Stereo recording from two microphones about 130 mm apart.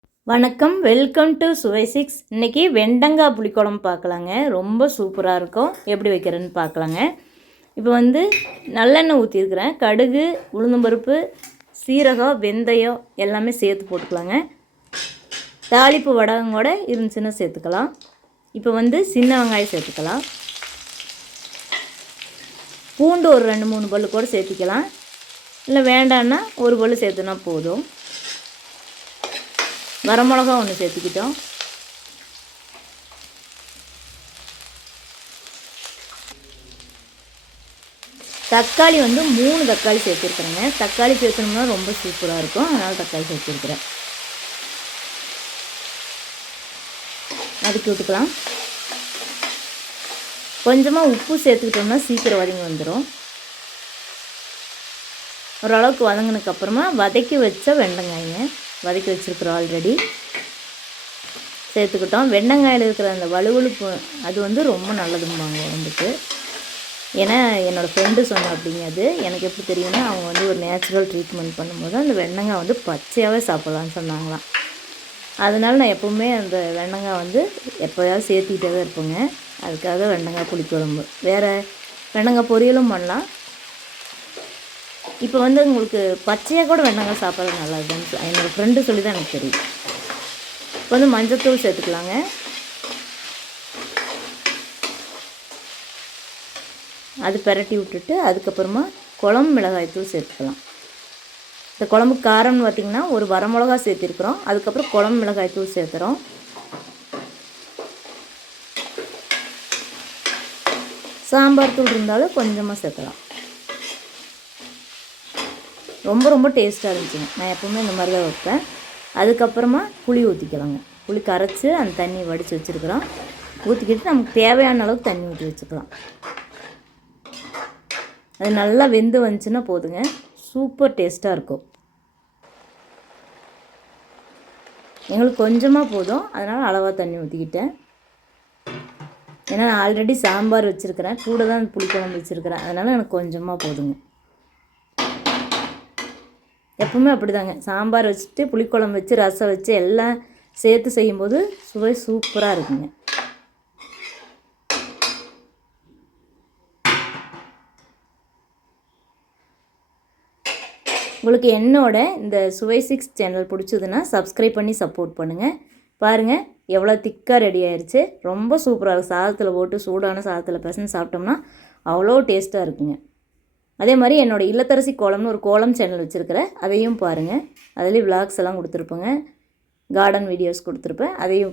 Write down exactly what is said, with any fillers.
வணக்கம், welcome to சுவை six. இன்றைக்கி வெண்டங்காய் புளிக்குழம்பு பார்க்கலாங்க. ரொம்ப சூப்பராக இருக்கும். எப்படி வைக்கிறேன்னு பார்க்கலாங்க. இப்போ வந்து நல்லெண்ணெய் ஊற்றிருக்கிறேன். கடுகு, உளுந்தம்பருப்பு, சீரகம், வெந்தயம் எல்லாமே சேர்த்து போட்டுக்கலாங்க. தாளிப்பு வடகம் கூட இருந்துச்சுன்னா சேர்த்துக்கலாம். இப்போ வந்து சின்ன வெங்காயம் சேர்த்துக்கலாம். பூண்டு ஒரு ரெண்டு மூணு பல்லு கூட சேர்த்துக்கலாம். இல்லை வேண்டான்னா ஒரு பல்லு சேர்த்துனா போதும். வரமிளகா ஒன்று சேர்த்துக்கிட்டோம். தக்காளி வந்து மூணு தக்காளி சேர்த்துருக்குறேங்க. தக்காளி சேர்க்கணும்னா ரொம்ப சூப்பராக இருக்கும், அதனால் தக்காளி சேர்த்துருக்குறேன். அதுக்கு விட்டுக்கலாம். கொஞ்சமாக உப்பு சேர்த்துக்கிட்டோம்னா சீக்கிரம் வதங்கி வந்துடும். ஓரளவுக்கு வதங்கினதுக்கப்புறமா வதக்கி வச்ச வெண்டங்காய்ங்க வதக்கி வச்சுருக்குறோம் ஆல்ரெடி சேர்த்துக்கிட்டோம். வெண்டங்காயில் இருக்கிற அந்த வலுவலுப்பு அது வந்து ரொம்ப நல்லதும்பாங்க உடம்புக்கு. ஏன்னா என்னோடய ஃப்ரெண்டு சொன்ன அப்படிங்க. அது எனக்கு எப்படி தெரியும்னா, அவங்க வந்து ஒரு நேச்சுரல் ட்ரீட்மெண்ட் பண்ணும்போது அந்த வெண்டங்காய் வந்து பச்சையாகவே சாப்பிட்லான்னு சொன்னாங்களாம். அதனால் நான் எப்போவுமே அந்த வெண்டங்காய் வந்து எப்போயாவது சேர்த்திக்கிட்டே தான் இருப்பேங்க. அதுக்காக வெண்டங்காய் புளிக்குழம்பு. வேறு வெண்டங்காய் பொரியலும் பண்ணலாம். இப்போ வந்து உங்களுக்கு பச்சையாக கூட வெண்டங்காய் சாப்பிட்றது நல்லா இருக்குன்னு என்னோடய ஃப்ரெண்டு சொல்லி தான் எனக்கு தெரியும். இப்போ வந்து மஞ்சத்தூள் சேர்த்துக்கலாங்க. அது பெரட்டி விட்டுட்டு அதுக்கப்புறமா குழம்பு மிளகாய்த்தூள் சேர்த்துக்கலாம். இந்த குழம்பு காரம்னு பார்த்திங்கன்னா ஒரு வரமிளகா சேர்த்திருக்கிறோம். அதுக்கப்புறம் குழம்பு மிளகாய்த்தூள் சேர்த்துறோம். சாம்பார் தூள் இருந்தாலும் கொஞ்சமாக சேர்க்கலாம். ரொம்ப ரொம்ப டேஸ்ட்டாக இருந்துச்சுங்க. நான் எப்போவுமே இந்த மாதிரி தான் வைப்பேன். அதுக்கப்புறமா புளி ஊற்றிக்கலாங்க. புளி கரைச்சி அந்த தண்ணி வடித்து வச்சுருக்குறோம். ஊற்றிக்கிட்டு நமக்கு தேவையான அளவுக்கு தண்ணி ஊற்றி வச்சுக்கலாம். அது நல்லா வெந்து வந்துச்சுன்னா போதுங்க, சூப்பர் டேஸ்ட்டாக இருக்கும். எங்களுக்கு கொஞ்சமாக போதும், அதனால் அளவாக தண்ணி ஊற்றிக்கிட்டேன். ஏன்னா நான் ஆல்ரெடி சாம்பார் வச்சுருக்கிறேன், கூட தான் புளிக்குழம்பு வச்சுருக்கிறேன். அதனால் எனக்கு கொஞ்சமாக போதுங்க. எப்பவுமே அப்படி தாங்க, சாம்பார் வச்சுட்டு புளிக்குழம்பு வச்சு ரசம் வச்சு எல்லாம் சேர்த்து செய்யும்போது சுவை சூப்பராக இருக்குங்க. உங்களுக்கு என்னோட இந்த சுவை சிக்ஸ் சேனல் பிடிச்சதுன்னா சப்ஸ்கிரைப் பண்ணி சப்போர்ட் பண்ணுங்கள். பாருங்கள் எவ்வளோ திக்காக ரெடி ஆயிடுச்சு. ரொம்ப சூப்பராக இருக்குது. சாதத்தில் போட்டு சூடான சாதத்தில் பிசைஞ்சு சாப்பிட்டோம்னா அவ்வளோ டேஸ்ட்டாக இருக்குங்க. அதே மாதிரி என்னோடய இல்லத்தரசி கோலம்னு ஒரு கோலம் சேனல் வச்சுருக்கிறேன். அதையும் பாருங்கள். அதுலேயும் விளாக்ஸ் எல்லாம் கொடுத்துருப்பேங்க, கார்டன் வீடியோஸ் கொடுத்துருப்பேன். அதையும்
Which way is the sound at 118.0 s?
15° right (ahead or behind).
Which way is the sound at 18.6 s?
10° right (ahead or behind).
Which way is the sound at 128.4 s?
15° right (ahead or behind).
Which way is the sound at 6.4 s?
5° right (ahead or behind).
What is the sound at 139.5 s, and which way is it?
Speech, 20° right (ahead or behind).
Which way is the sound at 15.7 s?
20° right (ahead or behind).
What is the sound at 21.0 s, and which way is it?
Frying, centre (ahead or behind).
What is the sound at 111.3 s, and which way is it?
Speech, 25° right (ahead or behind).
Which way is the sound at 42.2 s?
Centre (ahead or behind).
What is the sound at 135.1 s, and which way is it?
Speech, 25° right (ahead or behind).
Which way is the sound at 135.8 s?
Centre (ahead or behind).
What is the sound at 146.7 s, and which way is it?
Speech, 20° right (ahead or behind).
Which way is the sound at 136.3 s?
20° right (ahead or behind).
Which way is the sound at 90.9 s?
15° right (ahead or behind).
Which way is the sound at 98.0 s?
25° right (ahead or behind).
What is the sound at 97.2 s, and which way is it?
Speech, 15° right (ahead or behind).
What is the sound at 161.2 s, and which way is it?
Speech, 25° right (ahead or behind).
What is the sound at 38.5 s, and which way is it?
Frying, 15° right (ahead or behind).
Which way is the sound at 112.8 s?
20° right (ahead or behind).